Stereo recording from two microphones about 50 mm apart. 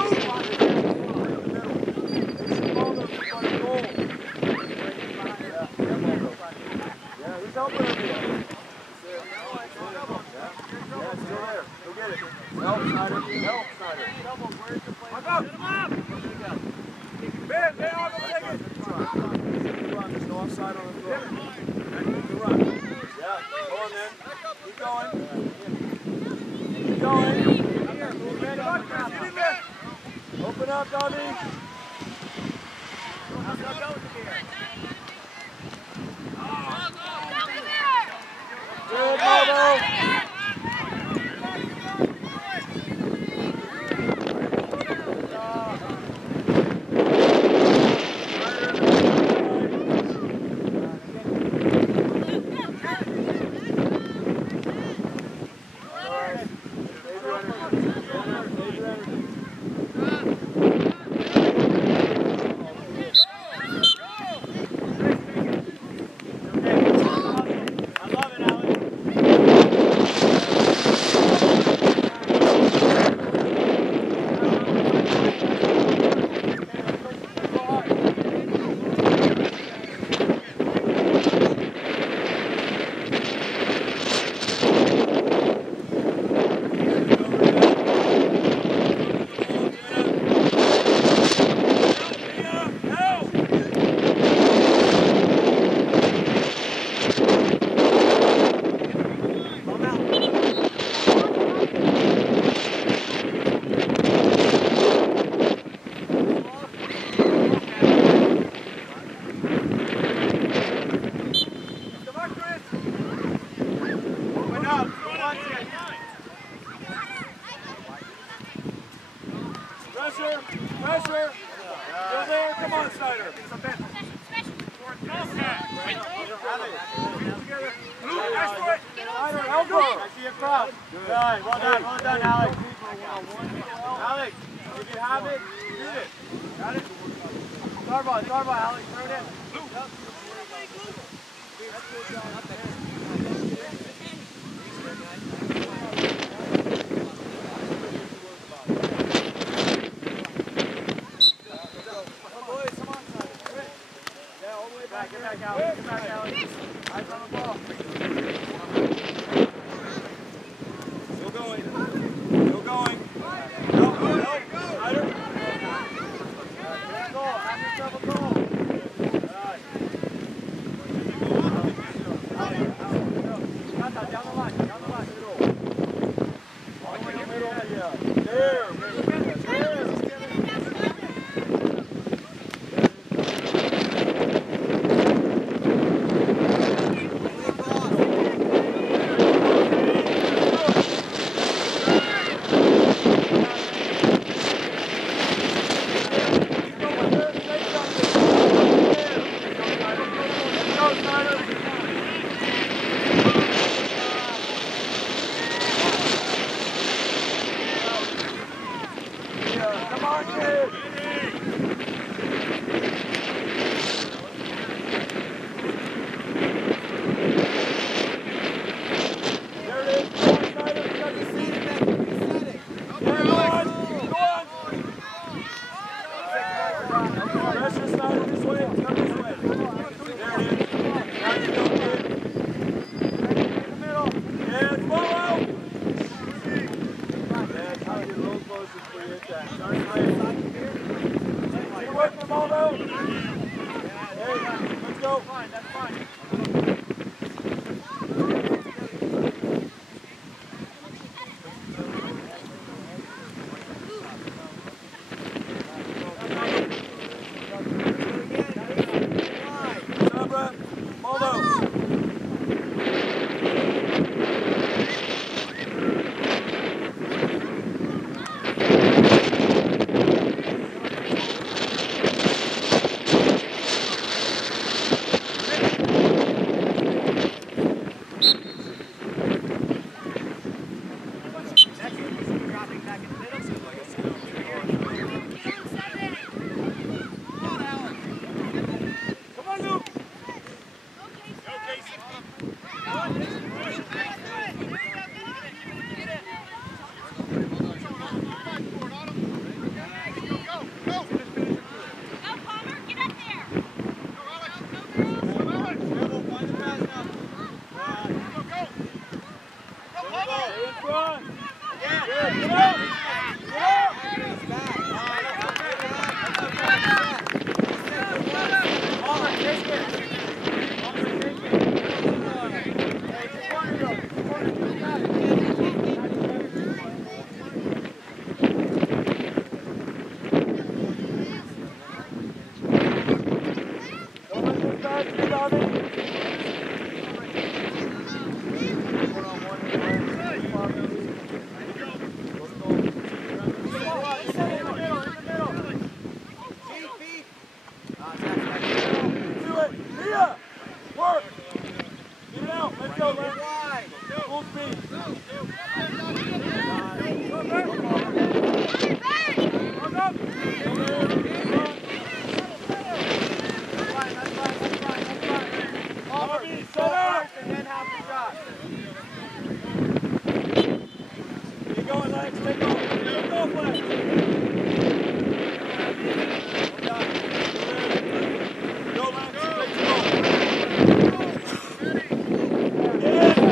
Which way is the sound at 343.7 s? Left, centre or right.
Centre.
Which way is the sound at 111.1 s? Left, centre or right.
Centre.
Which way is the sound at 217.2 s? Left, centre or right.
Centre.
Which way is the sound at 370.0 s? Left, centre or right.
Centre.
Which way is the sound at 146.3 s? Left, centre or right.
Centre.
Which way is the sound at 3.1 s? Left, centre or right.
Centre.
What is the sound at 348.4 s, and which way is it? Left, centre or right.
Wind noise, centre.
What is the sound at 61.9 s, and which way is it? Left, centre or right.
Wind noise, centre.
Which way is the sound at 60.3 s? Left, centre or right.
Centre.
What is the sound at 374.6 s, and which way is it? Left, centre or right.
Wind noise, centre.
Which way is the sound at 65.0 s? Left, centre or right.
Centre.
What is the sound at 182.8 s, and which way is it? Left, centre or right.
Wind noise, centre.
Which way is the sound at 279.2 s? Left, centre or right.
Centre.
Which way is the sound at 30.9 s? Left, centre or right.
Left.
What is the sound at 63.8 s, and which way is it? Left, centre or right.
Vehicle, centre.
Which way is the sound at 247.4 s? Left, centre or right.
Centre.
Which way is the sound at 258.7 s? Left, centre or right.
Centre.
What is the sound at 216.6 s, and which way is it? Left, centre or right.
Wind noise, centre.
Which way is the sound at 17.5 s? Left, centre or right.
Centre.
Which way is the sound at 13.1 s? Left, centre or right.
Left.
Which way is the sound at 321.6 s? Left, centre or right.
Centre.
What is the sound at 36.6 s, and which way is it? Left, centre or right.
Boat, centre.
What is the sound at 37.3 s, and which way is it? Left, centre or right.
Run, centre.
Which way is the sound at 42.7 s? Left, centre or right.
Right.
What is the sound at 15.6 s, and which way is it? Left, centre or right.
Boat, right.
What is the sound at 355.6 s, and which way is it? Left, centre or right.
Boat, left.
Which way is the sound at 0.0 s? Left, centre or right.
Centre.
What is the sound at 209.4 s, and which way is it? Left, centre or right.
Vehicle, centre.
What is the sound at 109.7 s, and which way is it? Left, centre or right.
Wind noise, centre.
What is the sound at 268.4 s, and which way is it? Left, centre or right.
Wind noise, centre.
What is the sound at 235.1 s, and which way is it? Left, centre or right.
Wind noise, centre.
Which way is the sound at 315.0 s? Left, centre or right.
Centre.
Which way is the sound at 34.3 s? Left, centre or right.
Left.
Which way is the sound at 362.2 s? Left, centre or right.
Centre.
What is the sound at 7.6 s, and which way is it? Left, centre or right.
Artillery fire, centre.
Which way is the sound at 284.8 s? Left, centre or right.
Centre.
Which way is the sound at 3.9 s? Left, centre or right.
Centre.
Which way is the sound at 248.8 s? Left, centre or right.
Centre.